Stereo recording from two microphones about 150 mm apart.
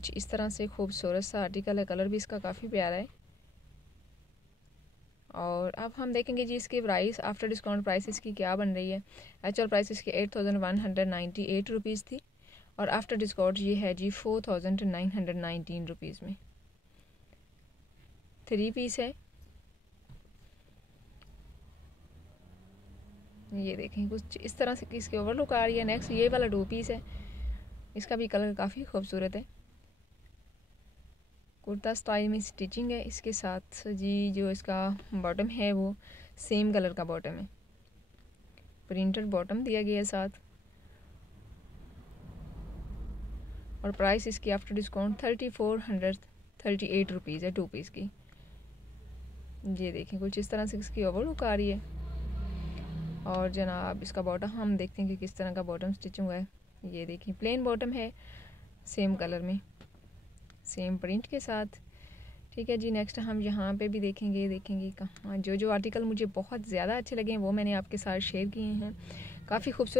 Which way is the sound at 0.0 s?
20° left (ahead or behind).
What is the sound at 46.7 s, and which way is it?
A woman's voice, 15° left (ahead or behind).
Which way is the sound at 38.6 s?
15° left (ahead or behind).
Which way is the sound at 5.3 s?
25° left (ahead or behind).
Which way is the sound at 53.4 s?
15° left (ahead or behind).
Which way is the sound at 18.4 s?
15° left (ahead or behind).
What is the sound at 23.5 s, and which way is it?
A woman's voice, 20° left (ahead or behind).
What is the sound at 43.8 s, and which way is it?
A woman's voice, 15° left (ahead or behind).